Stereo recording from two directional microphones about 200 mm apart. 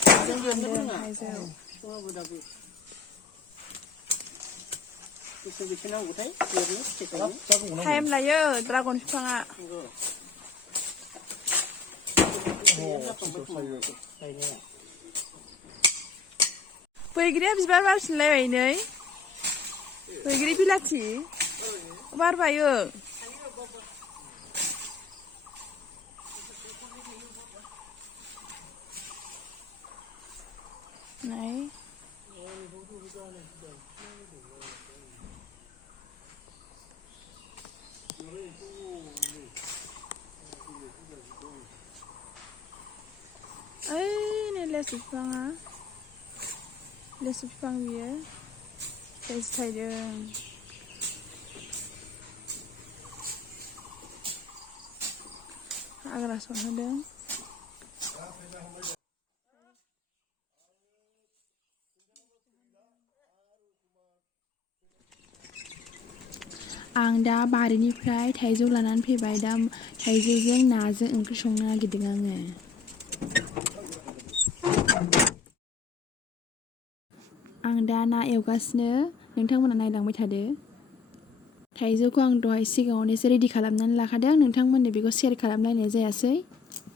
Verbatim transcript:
time लायो dragon बिफाङा बैग्रिया बिबार बारफिनलायबाय नै बैग्रि बिलाथि बारबायो नै ओइ नै लेसु बिफाङा लेसु बिफां बियो फिथाइ थाइदों हाग्रा सनहोदों आं दा बारिनिफ्राय थाइजौ लानानै फैबाय दा थाइजौजों नाजों ओंख्रि संनो नागिरदों आङो आं दा ना एवगासिनो नोंथांमोना नायलांबाय थादो थाइजौखौ आं दहाय सिगाङावनो एसे रेडि खालामनानै लाखादों नोंथांमोननो बेखौ शेयार खालामलायनाय जायासै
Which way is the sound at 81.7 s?
25° left (ahead or behind).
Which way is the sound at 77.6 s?
30° left (ahead or behind).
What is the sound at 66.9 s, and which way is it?
Speech, 25° left (ahead or behind).